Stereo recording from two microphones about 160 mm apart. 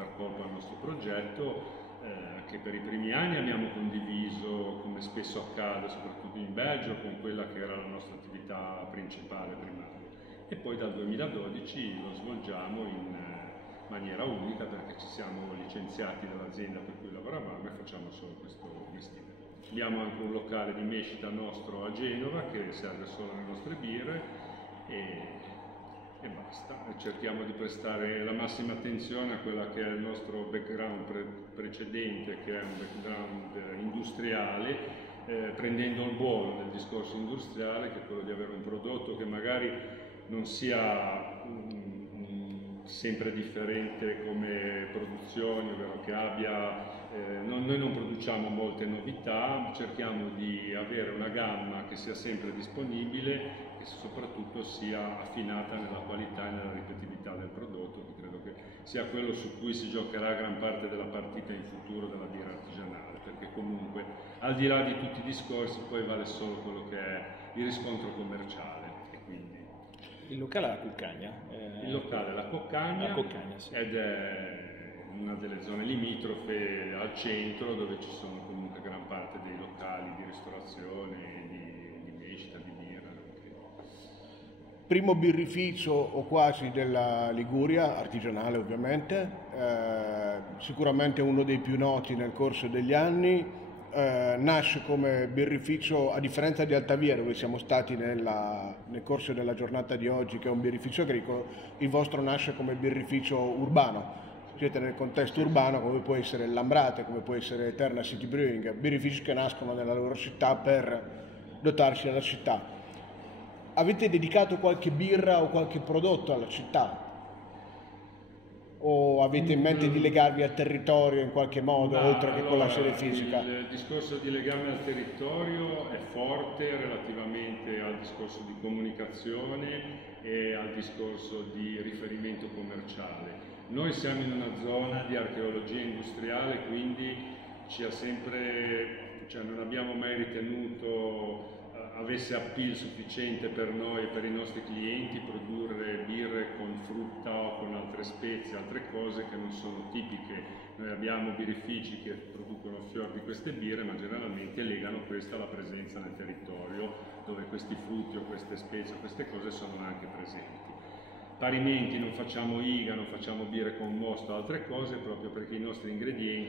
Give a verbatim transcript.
corpo al nostro progetto, eh, che per i primi anni abbiamo condiviso, come spesso accade soprattutto in Belgio, con quella che era la nostra attività principale primaria, e poi dal duemiladodici lo svolgiamo in eh, maniera unica, perché ci siamo licenziati dall'azienda per cui lavoravamo e facciamo solo questo mestiere. Abbiamo anche un locale di mescita nostro a Genova che serve solo alle nostre birre e e basta. Cerchiamo di prestare la massima attenzione a quella che è il nostro background pre precedente, che è un background industriale, eh, prendendo il buono del discorso industriale, che è quello di avere un prodotto che magari non sia um, sempre differente come produzione, ovvero che abbia, eh, non, noi non produciamo molte novità, cerchiamo di avere una gamma che sia sempre disponibile e soprattutto sia affinata nella qualità e nella ripetitività del prodotto, che credo che sia quello su cui si giocherà gran parte della partita in futuro della birra artigianale, perché comunque al di là di tutti i discorsi poi vale solo quello che è il riscontro commerciale. E quindi il locale è la Cuccagna? Eh, il locale è la Cuccagna, la Cuccagna sì. Ed è una delle zone limitrofe al centro, dove ci sono comunque gran parte dei locali di ristorazione, di, di mescita, di birra. Primo birrificio o quasi della Liguria, artigianale ovviamente, eh, sicuramente uno dei più noti nel corso degli anni, eh, nasce come birrificio, a differenza di Altavia dove siamo stati nella, nel corso della giornata di oggi, che è un birrificio agricolo, il vostro nasce come birrificio urbano. Siete nel contesto urbano, come può essere Lambrate, come può essere Eterna City Brewing, birrifici che nascono nella loro città per dotarsi della città. Avete dedicato qualche birra o qualche prodotto alla città? O avete in mente di legarvi al territorio in qualche modo, Ma, oltre che allora, con la sede fisica? Il discorso di legame al territorio è forte relativamente al discorso di comunicazione e al discorso di riferimento commerciale. Noi siamo in una zona di archeologia industriale, quindi ci ha sempre, cioè non abbiamo mai ritenuto avesse appeal sufficiente per noi e per i nostri clienti produrre birre con frutta o con altre spezie, altre cose che non sono tipiche. Noi abbiamo birrifici che producono fior di queste birre, ma generalmente legano questa alla presenza nel territorio dove questi frutti o queste spezie o queste cose sono anche presenti. Parimenti non facciamo iga, non facciamo birre con mosto o altre cose, proprio perché i nostri ingredienti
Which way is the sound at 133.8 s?
30° left (ahead or behind).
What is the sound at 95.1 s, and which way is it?
A man's voice, 50° left (ahead or behind).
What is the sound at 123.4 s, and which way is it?
A man's voice, 25° left (ahead or behind).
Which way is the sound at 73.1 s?
15° left (ahead or behind).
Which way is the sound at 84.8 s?
50° left (ahead or behind).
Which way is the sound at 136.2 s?
25° left (ahead or behind).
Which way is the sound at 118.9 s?
45° left (ahead or behind).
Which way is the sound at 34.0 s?
25° left (ahead or behind).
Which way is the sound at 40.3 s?
25° left (ahead or behind).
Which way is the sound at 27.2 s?
25° left (ahead or behind).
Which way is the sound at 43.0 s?
25° left (ahead or behind).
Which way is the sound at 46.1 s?
25° left (ahead or behind).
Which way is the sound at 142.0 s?
30° left (ahead or behind).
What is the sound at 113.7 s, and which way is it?
A man's voice, 45° left (ahead or behind).